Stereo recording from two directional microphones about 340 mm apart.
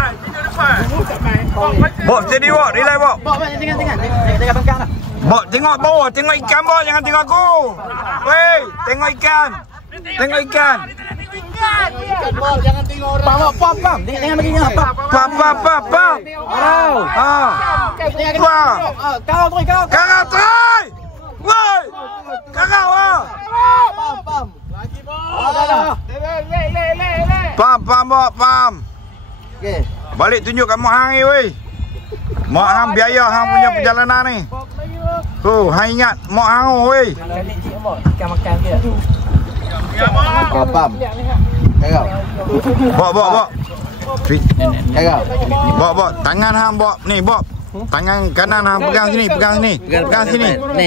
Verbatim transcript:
Bob jadi Bob, relax Bob. Bob jangan jangan jangan bengkang dah. Bob tengok bawah, tengok ikan Bob, jangan tengok aku. Weh, tengok ikan. Tengok ikan. Ikan Bob, jangan tengok orang. Pam pam pam, jangan begini apa. Pam pam pam pam. Oh. Ha. Wah. Kau tu kau. Kau tu. Woi. Kau ah. Pam pam. Lagi Bob. Le le le le. Pam pam Bob, pam. Okey. Balik tunjuk kat mak hang ni weh. Mak hang biaya hang punya perjalanan ni. Tu, hang ingat mak hang weh. Ikan makan dia. Kau pam. Kau. Bok bok bok. Kau. Bok bok, tangan hang bok ni, bok. Tangan kanan hang pegang sini, pegang sini. Pegang sini.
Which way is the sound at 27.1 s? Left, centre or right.
Centre.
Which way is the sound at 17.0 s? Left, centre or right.
Centre.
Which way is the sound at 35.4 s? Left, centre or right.
Centre.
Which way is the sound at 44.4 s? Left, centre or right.
Centre.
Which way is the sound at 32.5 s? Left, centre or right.
Centre.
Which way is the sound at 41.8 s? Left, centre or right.
Centre.